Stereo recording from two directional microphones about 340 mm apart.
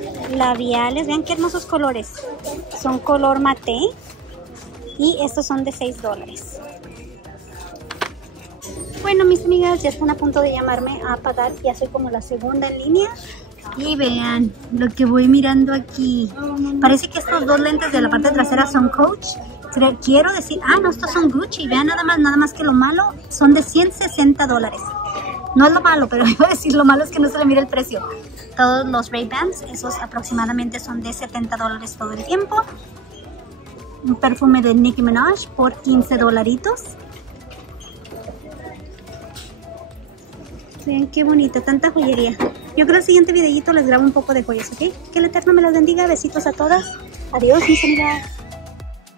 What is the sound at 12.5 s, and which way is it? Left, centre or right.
A woman's voice, centre.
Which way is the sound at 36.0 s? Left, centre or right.
Centre.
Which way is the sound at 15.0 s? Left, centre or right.
Right.